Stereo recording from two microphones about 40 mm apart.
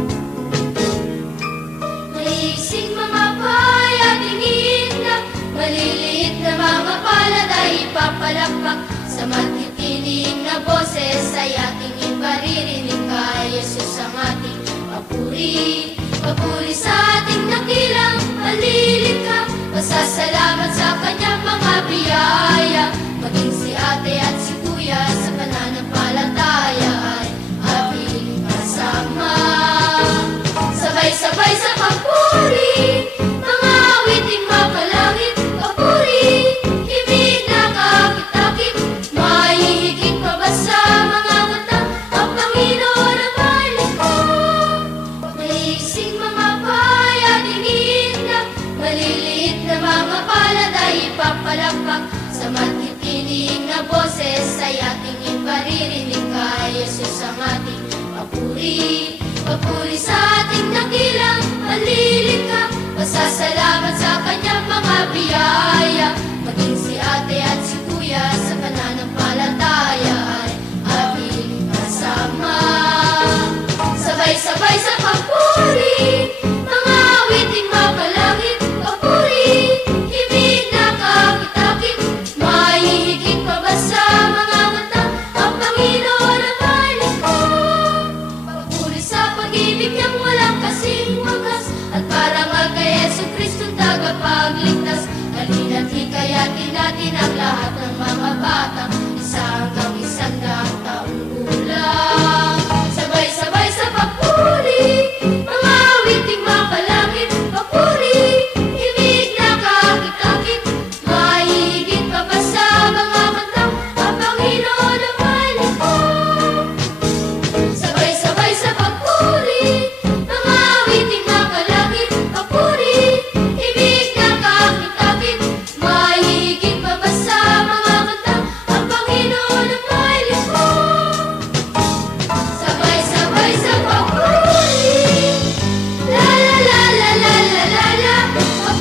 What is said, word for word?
Maiksing mga paya, tingin na maliliit na mga palad ay ipapalakpak. Sa matitinig na boses ay ating iparirinig kay Jesus ang ating papuri. Papuri sa ating nakilang malilikha, pasasalamat sa kanyang mga biyaya. Maging si ate at si kuya sa pananampalataya ay ating kasama. Sabay-sabay sa papuri, mga awiting makalangit, papuri, himig na kakit-takip, mahihigit pa ba sa mga mata ang Panginoon ang malikha? Maiksing mga paya, tingin na maliliit na mga palad ay ipapalakpak. Sa matitinig na boses ay ating iparirinig kay Jesus ang ating papuri. Papuri sa ating nakilang malilikha, pasasalamat sa kanyang mga biyaya. Maging si ate at si kuya sa pananampalataya ay ating kasama. Sabay-sabay sa papuri, mga awiting makalangit, papuri, himig na kakit-takip, mahihigit pa ba sa mga mata ang Panginoon ang malikha? Papuri sa pag-ibig niyang walang kasing wagas, at parangal kay Yesu Kristo'ng tagapagligtas. Halina't hikayatin natin ang lahat ng mga batang isa hanggang isang daang taong gulang. Sabay-sabay sa papuri, mga awiting makalangit, papuri, himig na kakit-takip, mahihigit pa ba sa mga mata ang Panginoon ang malikha? Sabay-sabay sa papuri, mga awiting makalangit, papuri, himig na kakit-takip, mahihigit pa ba sa mga mata ang Panginoon ang malikha? Sabay-sabay sa papuri, la la la la la la la la.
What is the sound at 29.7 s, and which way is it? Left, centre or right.
Music, right.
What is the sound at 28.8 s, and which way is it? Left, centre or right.
Music, right.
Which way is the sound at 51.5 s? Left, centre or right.
Right.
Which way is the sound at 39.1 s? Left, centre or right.
Centre.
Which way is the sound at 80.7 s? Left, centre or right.
Centre.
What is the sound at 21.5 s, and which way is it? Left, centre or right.
Music, centre.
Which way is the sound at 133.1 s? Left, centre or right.
Right.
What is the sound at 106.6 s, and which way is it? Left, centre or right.
Music, centre.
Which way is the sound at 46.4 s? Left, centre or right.
Right.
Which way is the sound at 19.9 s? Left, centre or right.
Centre.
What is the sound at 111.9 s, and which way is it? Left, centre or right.
Music, centre.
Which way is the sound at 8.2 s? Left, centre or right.
Right.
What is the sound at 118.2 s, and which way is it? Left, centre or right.
Music, right.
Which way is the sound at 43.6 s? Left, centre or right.
Right.